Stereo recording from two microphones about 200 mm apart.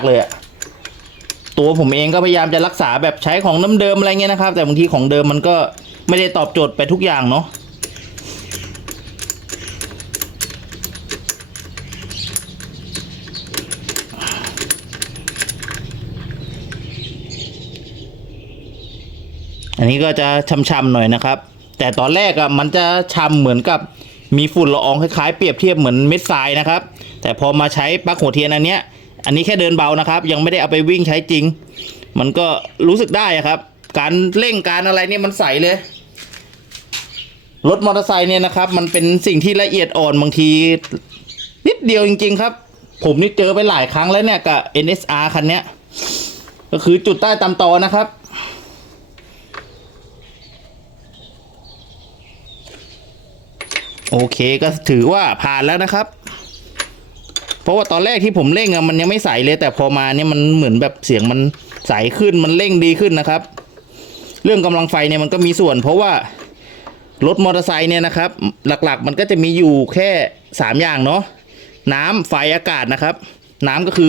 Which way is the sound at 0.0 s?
30° right (ahead or behind).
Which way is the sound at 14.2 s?
40° right (ahead or behind).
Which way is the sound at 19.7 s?
35° right (ahead or behind).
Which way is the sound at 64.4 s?
35° right (ahead or behind).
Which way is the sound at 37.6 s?
20° right (ahead or behind).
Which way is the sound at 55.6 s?
40° right (ahead or behind).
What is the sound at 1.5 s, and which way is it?
Speech, 25° right (ahead or behind).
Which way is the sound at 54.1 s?
40° right (ahead or behind).